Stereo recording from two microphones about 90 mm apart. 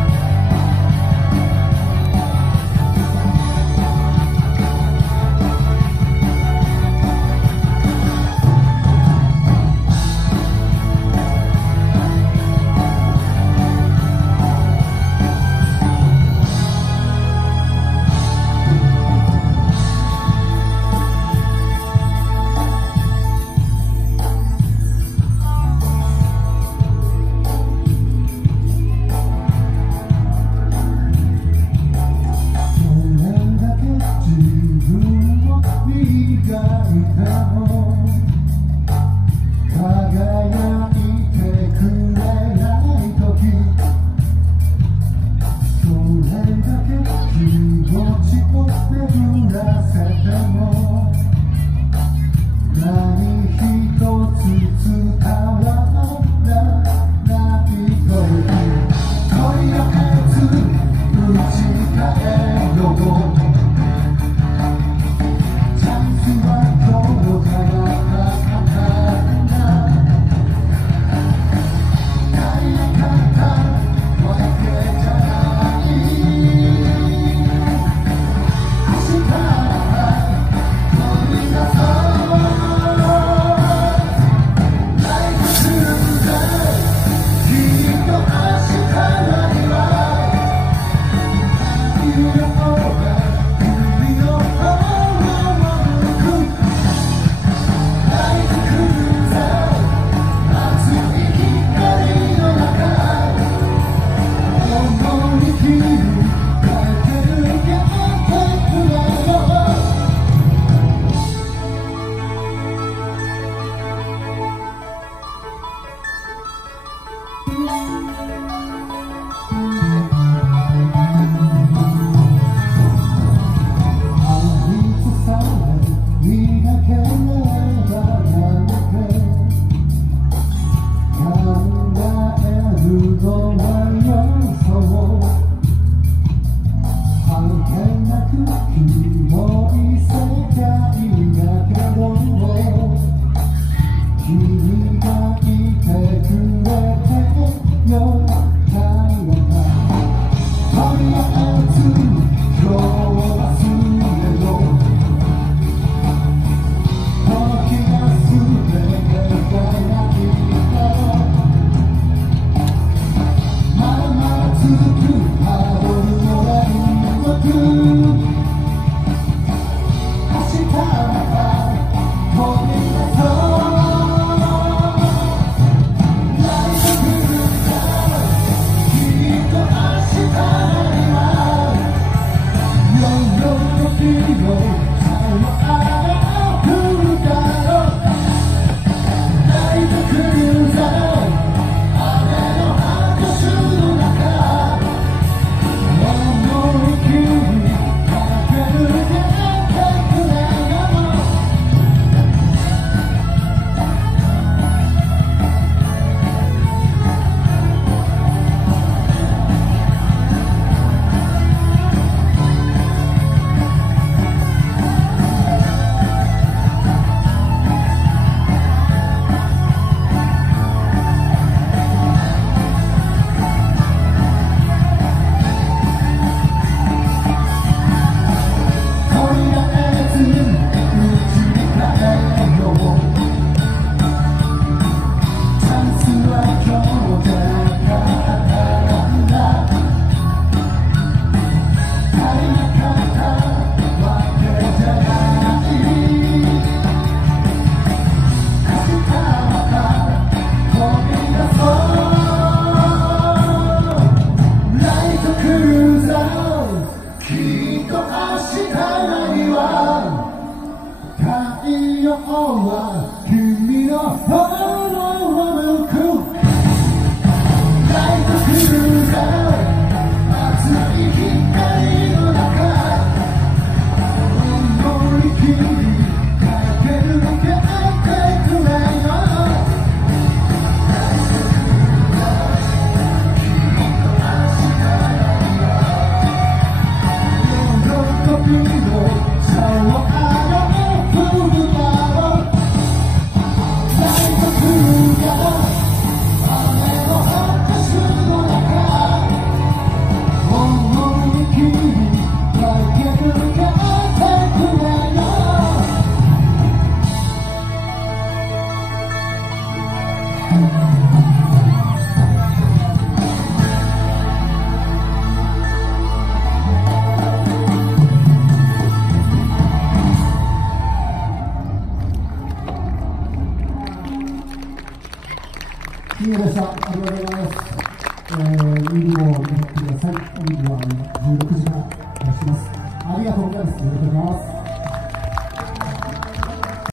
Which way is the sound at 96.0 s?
25° right (ahead or behind).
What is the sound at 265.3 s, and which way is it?
Music, 20° right (ahead or behind).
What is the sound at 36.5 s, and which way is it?
Music, 20° right (ahead or behind).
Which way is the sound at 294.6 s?
20° right (ahead or behind).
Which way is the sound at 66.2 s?
30° right (ahead or behind).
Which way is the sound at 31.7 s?
20° right (ahead or behind).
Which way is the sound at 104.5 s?
25° right (ahead or behind).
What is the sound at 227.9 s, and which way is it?
Music, 20° right (ahead or behind).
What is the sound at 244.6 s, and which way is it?
Music, 20° right (ahead or behind).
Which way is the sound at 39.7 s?
20° right (ahead or behind).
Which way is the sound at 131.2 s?
25° right (ahead or behind).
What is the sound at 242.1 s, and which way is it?
Music, 25° right (ahead or behind).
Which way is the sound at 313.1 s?
20° right (ahead or behind).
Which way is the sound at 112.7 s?
20° right (ahead or behind).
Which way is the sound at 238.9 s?
20° right (ahead or behind).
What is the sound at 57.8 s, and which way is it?
Music, 25° right (ahead or behind).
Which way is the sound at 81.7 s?
20° right (ahead or behind).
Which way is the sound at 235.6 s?
20° right (ahead or behind).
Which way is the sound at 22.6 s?
20° right (ahead or behind).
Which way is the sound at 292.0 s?
20° right (ahead or behind).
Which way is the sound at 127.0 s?
25° right (ahead or behind).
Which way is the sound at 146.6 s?
20° right (ahead or behind).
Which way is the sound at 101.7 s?
25° right (ahead or behind).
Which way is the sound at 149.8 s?
25° right (ahead or behind).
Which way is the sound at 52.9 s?
25° right (ahead or behind).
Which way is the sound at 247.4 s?
25° right (ahead or behind).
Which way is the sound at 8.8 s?
25° right (ahead or behind).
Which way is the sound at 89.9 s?
20° right (ahead or behind).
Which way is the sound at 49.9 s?
25° right (ahead or behind).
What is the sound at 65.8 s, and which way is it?
Music, 15° right (ahead or behind).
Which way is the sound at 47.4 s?
20° left (ahead or behind).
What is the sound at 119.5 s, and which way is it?
Music, 25° right (ahead or behind).